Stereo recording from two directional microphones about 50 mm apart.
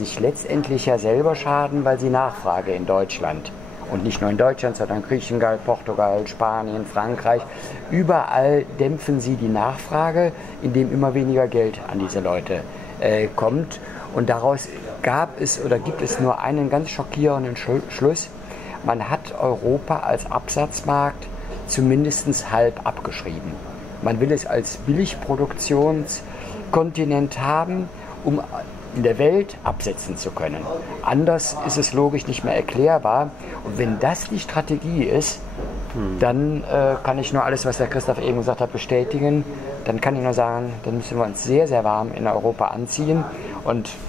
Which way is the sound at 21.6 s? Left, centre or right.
Left.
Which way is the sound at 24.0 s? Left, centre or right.
Centre.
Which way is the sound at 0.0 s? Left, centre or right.
Left.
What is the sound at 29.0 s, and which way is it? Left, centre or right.
Speech, centre.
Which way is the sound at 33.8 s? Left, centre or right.
Left.